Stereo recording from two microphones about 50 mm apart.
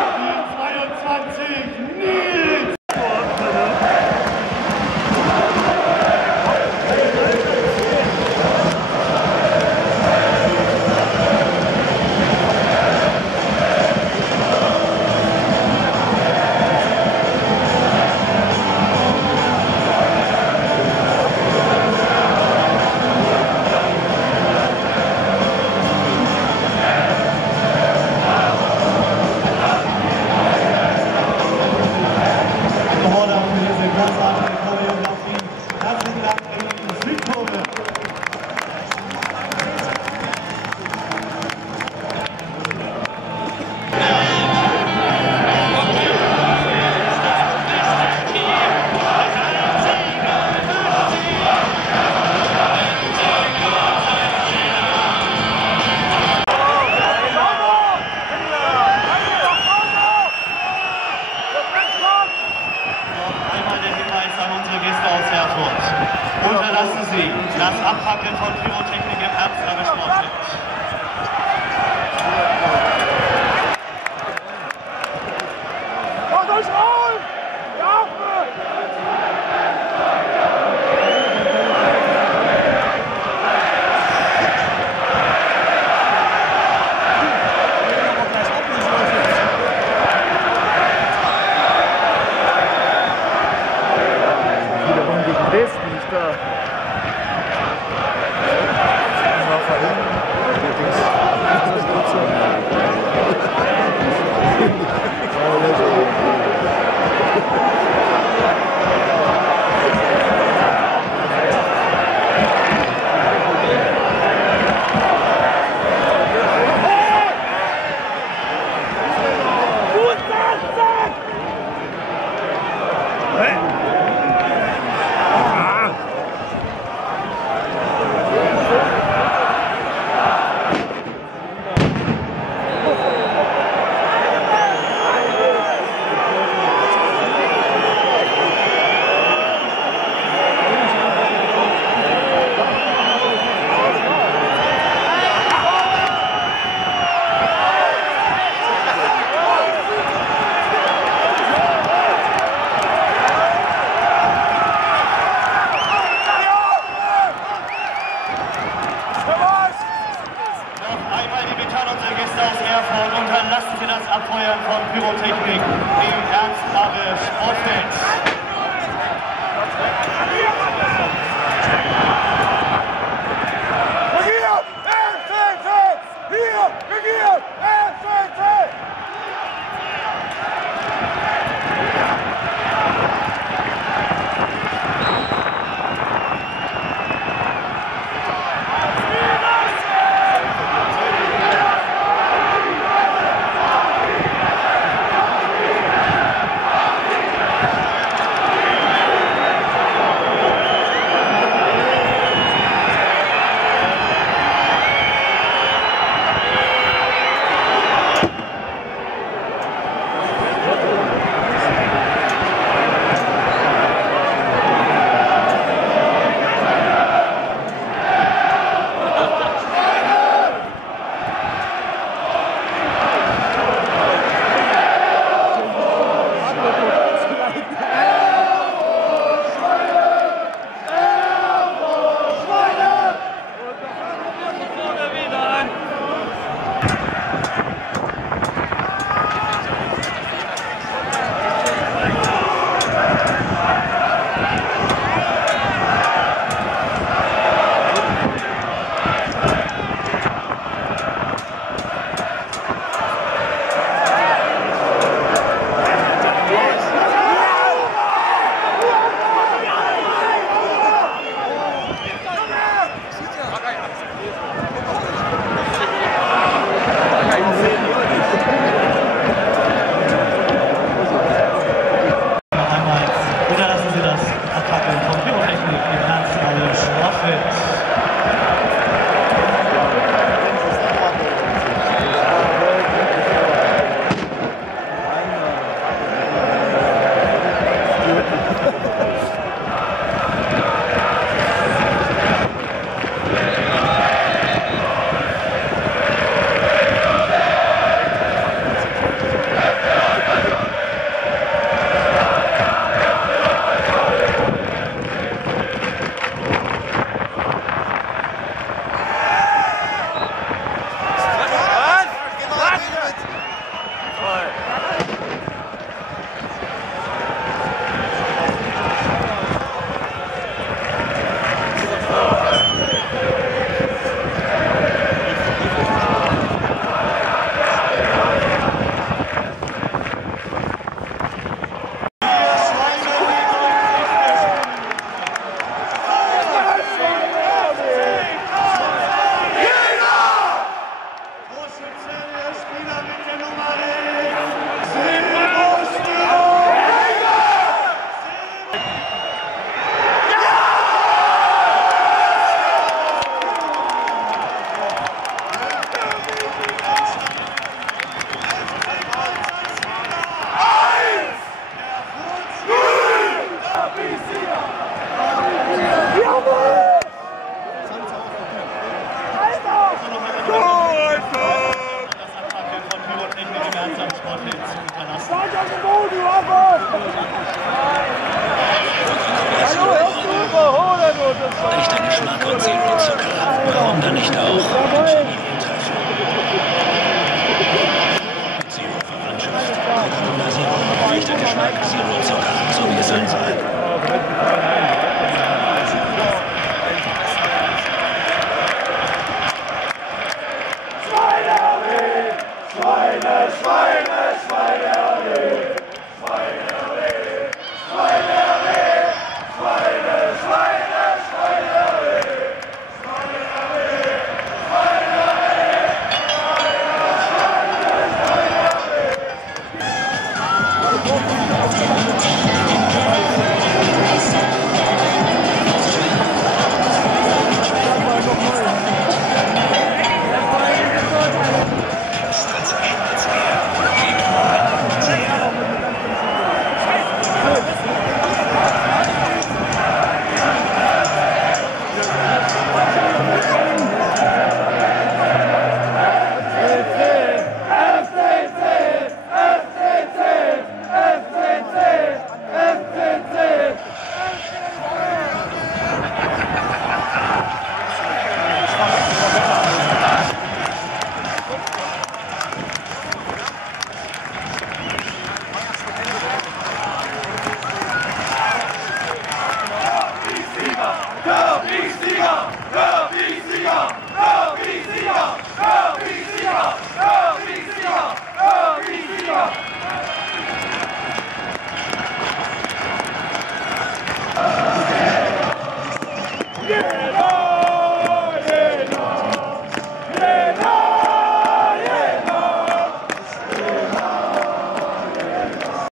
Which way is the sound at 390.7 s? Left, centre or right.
Right.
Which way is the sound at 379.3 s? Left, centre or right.
Right.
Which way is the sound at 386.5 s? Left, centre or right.
Right.